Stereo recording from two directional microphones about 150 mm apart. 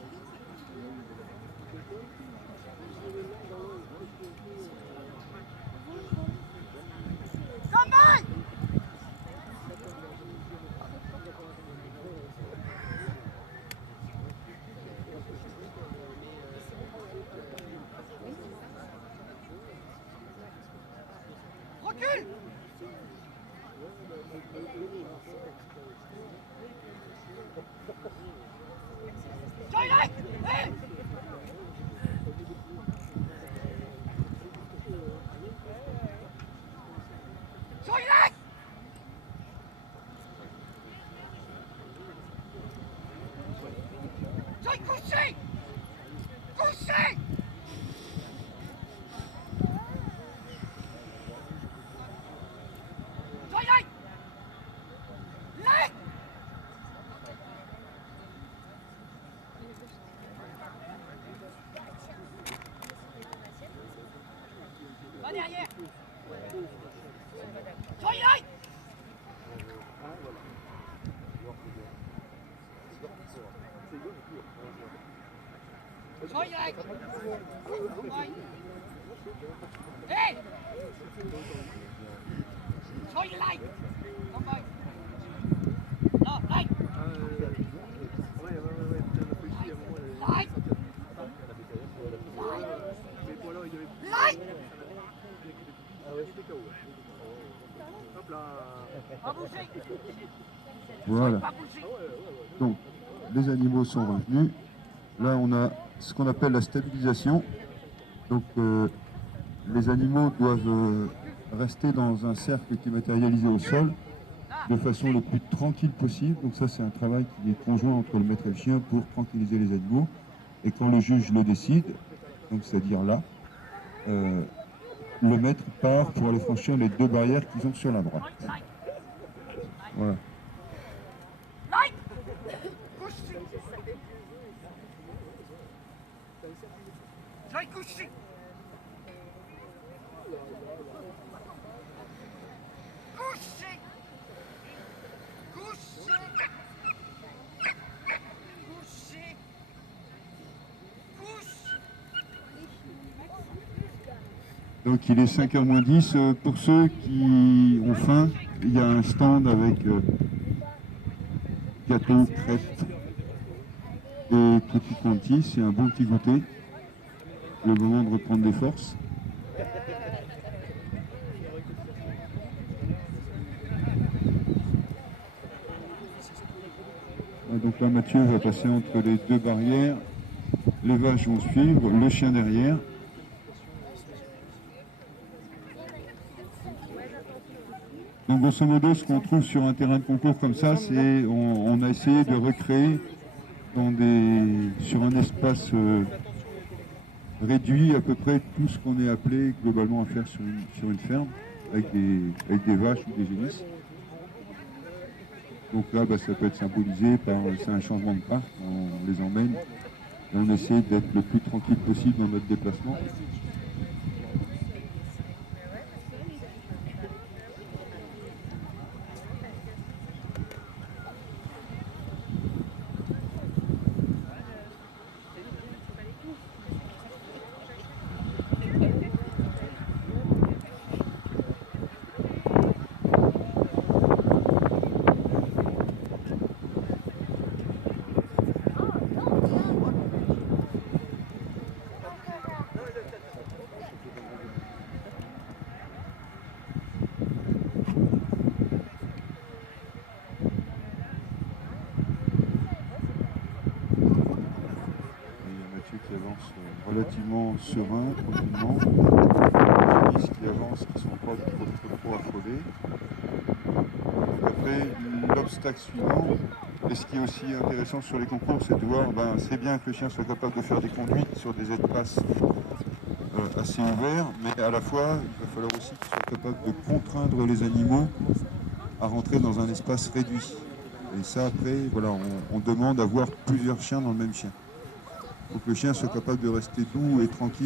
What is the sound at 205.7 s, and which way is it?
A man's voice, 65° left (ahead or behind).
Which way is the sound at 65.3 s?
60° right (ahead or behind).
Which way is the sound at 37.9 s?
65° right (ahead or behind).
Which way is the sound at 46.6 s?
65° right (ahead or behind).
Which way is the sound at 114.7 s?
35° left (ahead or behind).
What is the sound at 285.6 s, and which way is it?
Speech, 55° left (ahead or behind).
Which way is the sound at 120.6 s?
45° left (ahead or behind).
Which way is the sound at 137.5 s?
15° left (ahead or behind).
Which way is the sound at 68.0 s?
60° right (ahead or behind).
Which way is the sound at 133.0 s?
15° left (ahead or behind).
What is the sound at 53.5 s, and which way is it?
Vehicle, 60° right (ahead or behind).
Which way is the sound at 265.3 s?
70° left (ahead or behind).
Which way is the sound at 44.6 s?
65° right (ahead or behind).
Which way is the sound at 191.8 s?
60° left (ahead or behind).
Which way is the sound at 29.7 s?
60° right (ahead or behind).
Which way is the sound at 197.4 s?
65° left (ahead or behind).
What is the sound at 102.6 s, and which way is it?
A man's voice, 35° left (ahead or behind).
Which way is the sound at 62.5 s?
40° left (ahead or behind).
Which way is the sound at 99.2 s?
15° right (ahead or behind).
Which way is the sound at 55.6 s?
60° right (ahead or behind).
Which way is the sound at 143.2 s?
10° left (ahead or behind).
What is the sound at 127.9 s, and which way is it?
Speech, 65° left (ahead or behind).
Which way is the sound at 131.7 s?
15° left (ahead or behind).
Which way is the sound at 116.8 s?
40° left (ahead or behind).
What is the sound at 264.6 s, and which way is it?
Speech, 70° left (ahead or behind).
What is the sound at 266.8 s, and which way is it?
Speech, 70° left (ahead or behind).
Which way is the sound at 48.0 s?
55° right (ahead or behind).